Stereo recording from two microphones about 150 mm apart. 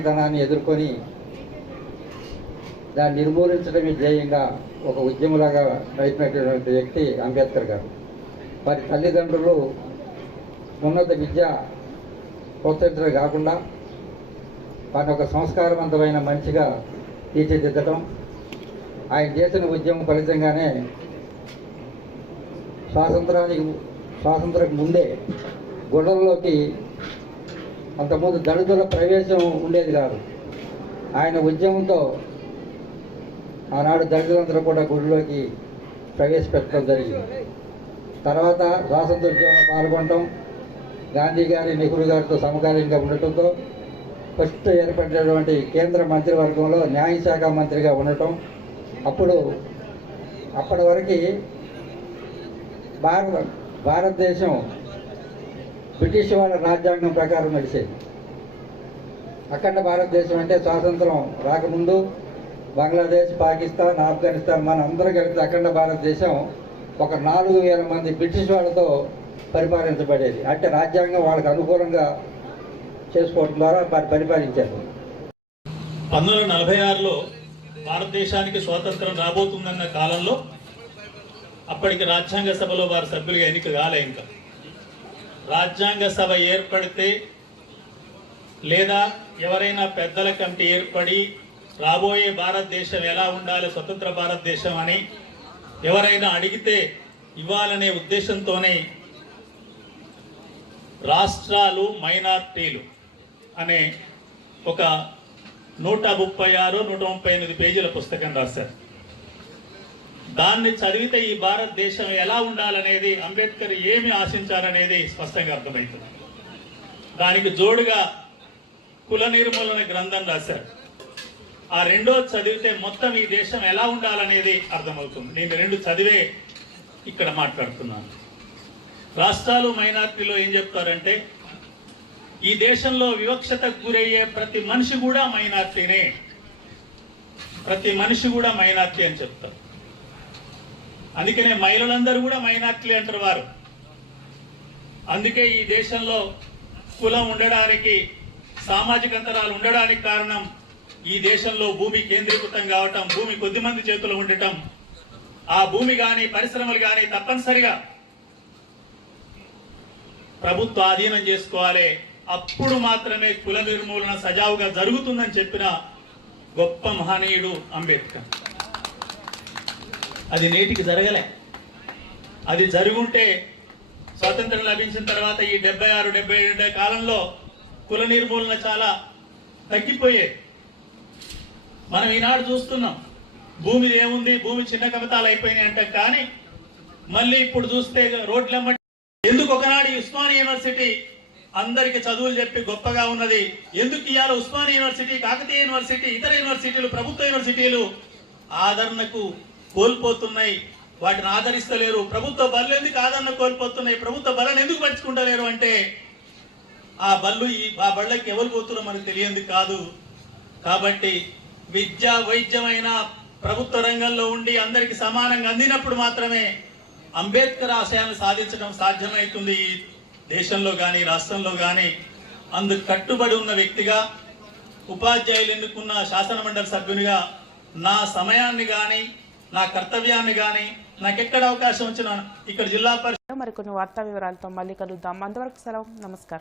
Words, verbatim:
ధనాన్ని ఎదుర్కొని దాన్ని నిర్మూలించడమే ధ్యేయంగా ఒక ఉద్యమంలాగా నడిపినటువంటి వ్యక్తి అంబేద్కర్ గారు. వారి తల్లిదండ్రులు ఉన్నత విద్య ప్రోత్సహించడం కాకుండా వారిని ఒక సంస్కారవంతమైన మనిషిగా తీర్చిదిద్దటం, ఆయన చేసిన ఉద్యమం ఫలితంగానే స్వాతంత్రానికి స్వాతంత్రం ముందే గుళ్ళల్లోకి అంతకుముందు దళితుల ప్రవేశం ఉండేది కాదు. ఆయన ఉద్యమంతో ఆనాడు దళితులందరూ కూడా గుడిలోకి ప్రవేశపెట్టడం జరిగింది. తర్వాత స్వాతంత్ర ఉద్యమంలో పాల్గొనడం, గాంధీ గారి నెహ్రూ గారితో సమకాలీనంగా ఉండటంతో ఫస్ట్ ఏర్పడినటువంటి కేంద్ర మంత్రివర్గంలో న్యాయశాఖ మంత్రిగా ఉండటం, అప్పుడు అప్పటి వరకు భారత భారతదేశం బ్రిటిష్ వాళ్ళ రాజ్యాంగం ప్రకారం నడిచేది. అఖండ భారతదేశం అంటే స్వాతంత్రం రాకముందు బంగ్లాదేశ్, పాకిస్తాన్, ఆఫ్ఘనిస్తాన్ మన అందరం కలిసి అఖండ భారతదేశం ఒక నాలుగు వేల మంది బ్రిటిష్ వాళ్ళతో పరిపాలించబడేది. అంటే రాజ్యాంగం వాళ్ళకి అనుకూలంగా చేసుకోవడం ద్వారా వారు పరిపాలించారు. పంతొమ్మిది వందల నలభై ఆరులో భారతదేశానికి స్వాతంత్రం రాబోతుందన్న కాలంలో అప్పటికి రాజ్యాంగ సభలో వారి సభ్యులుగా ఎన్నిక కాలే. ఇంకా రాజ్యాంగ సభ ఏర్పడితే లేదా ఎవరైనా పెద్దల కమిటీ ఏర్పడి రాబోయే భారతదేశం ఎలా ఉండాలి, స్వతంత్ర భారతదేశం అని ఎవరైనా అడిగితే ఇవ్వాలనే ఉద్దేశంతోనే రాష్ట్రాలు మైనార్టీలు అనే ఒక నూట ముప్పై ఆరు నూట ముప్పై ఎనిమిది పేజీల పుస్తకం రాశారు. దాన్ని చదివితే ఈ భారతదేశం ఎలా ఉండాలనేది, అంబేద్కర్ ఏమి ఆశించారనేది స్పష్టంగా అర్థమవుతుంది. దానికి జోడుగా కుల నిర్మూలన గ్రంథం రాశారు. ఆ రెండో చదివితే మొత్తం ఈ దేశం ఎలా ఉండాలనేది అర్థమవుతుంది. నేను రెండు చదివే ఇక్కడ మాట్లాడుతున్నాను. రాష్ట్రాలు మైనార్టీలో ఏం చెప్తారంటే, ఈ దేశంలో వివక్షతకు గురయ్యే ప్రతి మనిషి కూడా మైనార్టీనే, ప్రతి మనిషి కూడా మైనార్టీ అని చెప్తారు. అందుకనే మహిళలందరూ కూడా మైనార్టీ అంటారు వారు. అందుకే ఈ దేశంలో కులం ఉండడానికి, సామాజిక అంతరాలు ఉండడానికి కారణం ఈ దేశంలో భూమి కేంద్రీకృతం కావటం, భూమి కొద్ది మంది చేతుల్లో ఉండటం, ఆ భూమి కానీ పరిశ్రమలు కానీ తప్పనిసరిగా ప్రభుత్వ ఆధీనం చేసుకోవాలి. అప్పుడు మాత్రమే కుల నిర్మూలన సజావుగా జరుగుతుందని చెప్పిన గొప్ప మహనీయుడు అంబేద్కర్. అది నేటికి జరగలే. అది జరుగుంటే స్వాతంత్రం లభించిన తర్వాత ఈ డెబ్బై ఆరు డెబ్బై ఏడు కాలంలో కుల నిర్మూలన చాలా తగ్గిపోయేది. మనం ఈనాడు చూస్తున్నాం, భూమి ఏముంది, భూమి చిన్న కమతాలు అయిపోయినాయి అంట. కానీ మళ్ళీ ఇప్పుడు చూస్తే రోడ్లమ్మ ఎందుకు ఒకనాడు ఉస్మానియా యూనివర్సిటీ అందరికి చదువులు చెప్పి గొప్పగా ఉన్నది, ఎందుకు ఇవాళ ఉస్మానియా యూనివర్సిటీ, కాకతీయ యూనివర్సిటీ, ఇతర యూనివర్సిటీలు, ప్రభుత్వ యూనివర్సిటీలు ఆదరణకు కోల్పోతున్నాయి, వాటిని ఆదరిస్తలేరు. ప్రభుత్వ బళ్ళు ఎందుకు ఆదరణ కోల్పోతున్నాయి, ప్రభుత్వ బలను ఎందుకు పట్టించుకుంటలేరు అంటే ఆ బళ్ళు ఆ బళ్ళకి ఎవరు పోతున్నారో మనకు తెలియంది కాదు. కాబట్టి విద్య వైద్యమైన ప్రభుత్వ రంగంలో ఉండి అందరికి సమానంగా అందినప్పుడు మాత్రమే అంబేద్కర్ ఆశయాలను సాధించడం సాధ్యమవుతుంది ఈ దేశంలో కానీ రాష్ట్రంలో కానీ. అందుకు కట్టుబడి ఉన్న వ్యక్తిగా, ఉపాధ్యాయులు ఎన్నుకున్న శాసన మండలి సభ్యునిగా నా సమయాన్ని కానీ నా కర్తవ్యాన్ని కానీ నాకెక్కడ అవకాశం వచ్చినా ఇక్కడ జిల్లా పరిషత్ మరికొన్ని వార్తా వివరాలతో మళ్ళీ కలుద్దాం. అంతవరకు సెలవు, నమస్కారం.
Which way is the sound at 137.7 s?
35° right (ahead or behind).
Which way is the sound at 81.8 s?
40° right (ahead or behind).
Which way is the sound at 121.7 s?
35° right (ahead or behind).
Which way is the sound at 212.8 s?
40° right (ahead or behind).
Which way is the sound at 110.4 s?
35° right (ahead or behind).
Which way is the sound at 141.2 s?
40° right (ahead or behind).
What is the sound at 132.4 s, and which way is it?
A man's voice, 35° right (ahead or behind).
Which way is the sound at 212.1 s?
35° right (ahead or behind).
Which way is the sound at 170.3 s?
35° right (ahead or behind).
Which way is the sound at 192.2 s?
35° right (ahead or behind).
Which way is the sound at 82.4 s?
50° right (ahead or behind).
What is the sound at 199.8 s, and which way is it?
A man's voice, 35° right (ahead or behind).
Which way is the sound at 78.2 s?
35° right (ahead or behind).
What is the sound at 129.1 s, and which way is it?
A man's voice, 35° right (ahead or behind).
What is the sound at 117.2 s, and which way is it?
Speech, 35° right (ahead or behind).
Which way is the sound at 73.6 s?
45° right (ahead or behind).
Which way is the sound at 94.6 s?
40° right (ahead or behind).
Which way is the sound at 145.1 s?
35° right (ahead or behind).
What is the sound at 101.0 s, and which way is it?
Speech, 40° right (ahead or behind).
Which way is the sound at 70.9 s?
45° right (ahead or behind).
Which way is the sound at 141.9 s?
35° right (ahead or behind).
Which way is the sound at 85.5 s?
40° right (ahead or behind).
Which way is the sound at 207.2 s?
35° right (ahead or behind).